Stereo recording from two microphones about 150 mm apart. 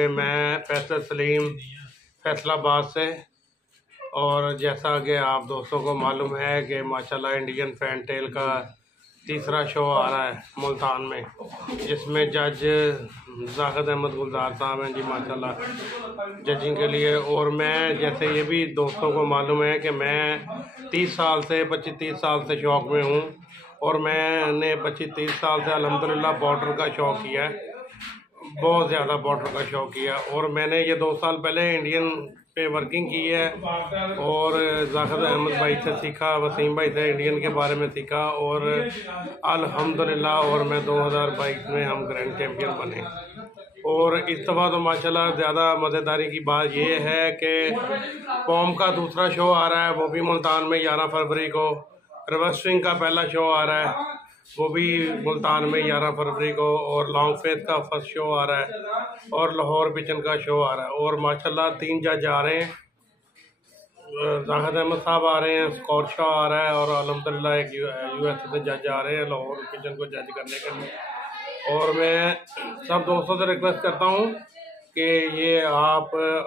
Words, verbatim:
मैं फैसल सलीम फैसलाबाद से। और जैसा कि आप दोस्तों को मालूम है कि माशाल्लाह इंडियन फैंटेल का तीसरा शो आ रहा है मुल्तान में, जिसमें जज जाहिद अहमद गुलजार साहब हैं जी माशाल्लाह जजिंग के लिए। और मैं जैसे ये भी दोस्तों को मालूम है कि मैं तीस साल से पच्चीस तीस साल से शौक़ में हूँ और मैंने पच्चीस तीस साल से अल्हम्दुलिल्लाह बॉर्डर का शौक़ किया है, बहुत ज़्यादा बॉर्डर का शौक़ किया। और मैंने ये दो साल पहले इंडियन पे वर्किंग की है और जाहिद अहमद भाई से सीखा, वसीम भाई से इंडियन के बारे में सीखा और अल्हम्दुलिल्लाह और मैं दो हज़ार बाईस में हम ग्रैंड चैम्पियन बने। और इस दफ़ा तो माशाल्लाह ज़्यादा मज़ेदारी की बात ये है कि कौम का दूसरा शो आ रहा है, वो भी मुल्तान में ग्यारह फरवरी को। रिवर्स स्विंग का पहला शो आ रहा है, वो भी मुल्तान में ग्यारह फरवरी को। और लॉन्ग फेस का फर्स्ट शो आ रहा है और लाहौर पिचन का शो आ रहा है। और माशाल्लाह तीन जज आ रहे हैं, जाहिद अहमद साहब आ रहे हैं, स्कॉर शाह आ रहा है और अल्हम्दुलिल्लाह एक यूएस से जज आ रहे हैं लाहौर पिचन को जज करने के लिए। और मैं सब दोस्तों से रिक्वेस्ट करता हूँ कि ये आप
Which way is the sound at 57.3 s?
15° right (ahead or behind).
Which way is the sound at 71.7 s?
10° right (ahead or behind).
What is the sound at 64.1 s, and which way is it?
A man's voice, 10° right (ahead or behind).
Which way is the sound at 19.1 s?
10° right (ahead or behind).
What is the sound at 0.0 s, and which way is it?
A man's voice, 5° right (ahead or behind).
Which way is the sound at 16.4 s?
10° right (ahead or behind).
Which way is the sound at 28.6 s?
10° right (ahead or behind).